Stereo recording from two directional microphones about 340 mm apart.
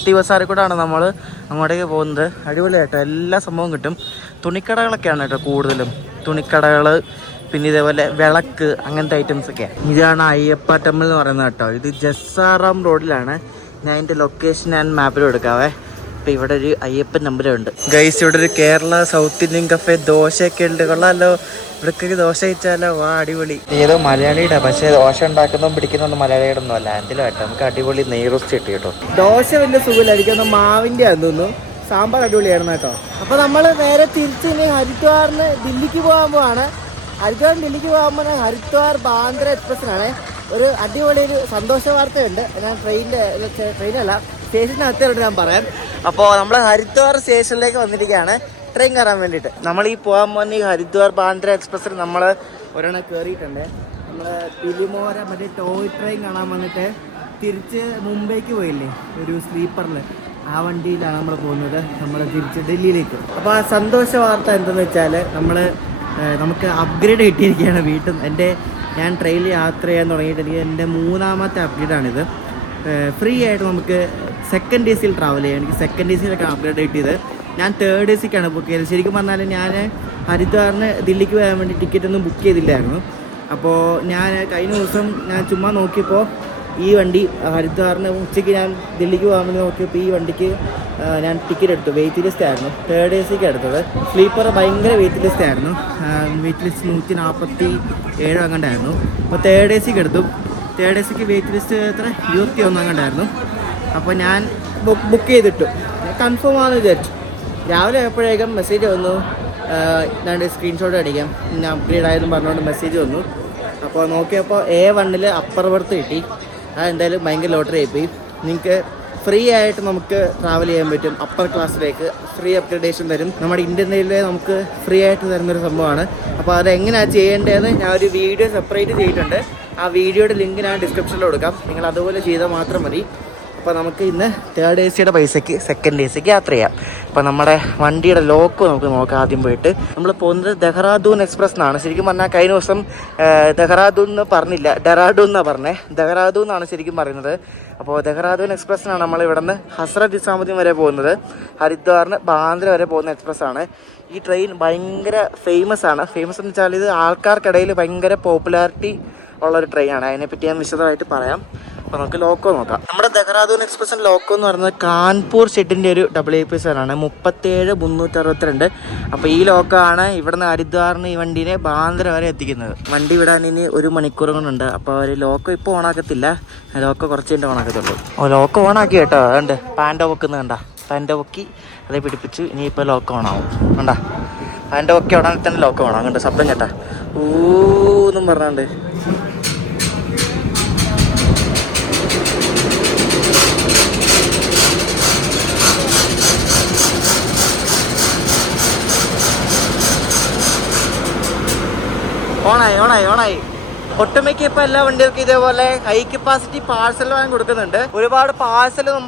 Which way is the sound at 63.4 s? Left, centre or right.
Centre.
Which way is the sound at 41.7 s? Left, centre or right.
Right.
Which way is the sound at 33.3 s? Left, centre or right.
Centre.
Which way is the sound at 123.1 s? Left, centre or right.
Centre.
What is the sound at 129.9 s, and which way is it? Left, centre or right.
Speech, right.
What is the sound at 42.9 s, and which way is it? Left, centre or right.
Speech, centre.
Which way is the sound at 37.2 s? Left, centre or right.
Centre.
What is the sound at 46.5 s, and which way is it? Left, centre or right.
Speech, centre.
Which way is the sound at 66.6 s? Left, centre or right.
Right.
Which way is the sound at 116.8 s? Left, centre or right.
Centre.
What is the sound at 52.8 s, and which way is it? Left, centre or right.
Speech, centre.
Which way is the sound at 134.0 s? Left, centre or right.
Centre.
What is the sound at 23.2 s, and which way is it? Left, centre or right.
Speech, centre.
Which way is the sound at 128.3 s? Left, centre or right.
Right.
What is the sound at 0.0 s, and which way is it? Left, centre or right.
Speech, centre.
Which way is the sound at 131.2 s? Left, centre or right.
Centre.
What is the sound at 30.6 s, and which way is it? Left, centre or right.
Speech, right.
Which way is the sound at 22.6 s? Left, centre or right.
Right.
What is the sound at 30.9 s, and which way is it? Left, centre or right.
Speech, centre.